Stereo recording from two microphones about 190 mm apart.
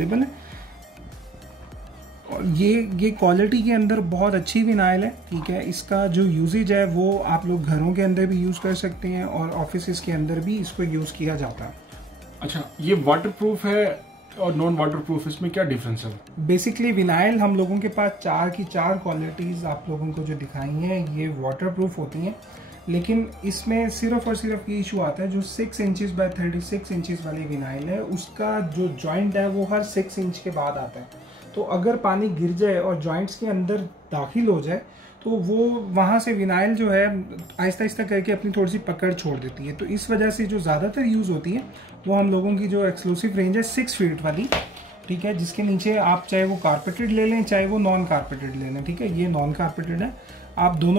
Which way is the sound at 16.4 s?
45° right (ahead or behind).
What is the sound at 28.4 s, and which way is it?
Speech, 60° right (ahead or behind).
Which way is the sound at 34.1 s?
40° right (ahead or behind).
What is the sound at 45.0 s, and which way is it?
Speech, 45° right (ahead or behind).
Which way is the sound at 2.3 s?
55° right (ahead or behind).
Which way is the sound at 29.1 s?
50° right (ahead or behind).